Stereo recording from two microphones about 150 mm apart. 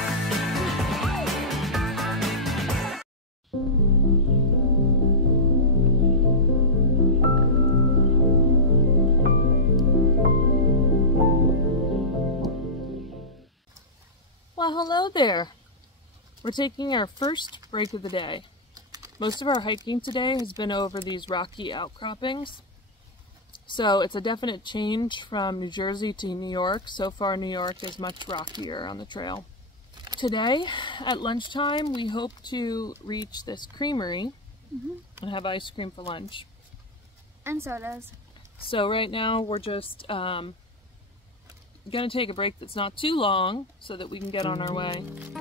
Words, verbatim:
Well, hello there. We're taking our first break of the day. Most of our hiking today has been over these rocky outcroppings. So it's a definite change from New Jersey to New York. So far, New York is much rockier on the trail. Today, at lunchtime, we hope to reach this creamery mm-hmm. and have ice cream for lunch. And sodas. So right now, we're just um, going to take a break that's not too long so that we can get on our way.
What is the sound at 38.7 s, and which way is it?
Speech, 35° left (ahead or behind).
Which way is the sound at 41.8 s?
40° left (ahead or behind).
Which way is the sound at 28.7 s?
30° left (ahead or behind).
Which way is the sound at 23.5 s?
30° left (ahead or behind).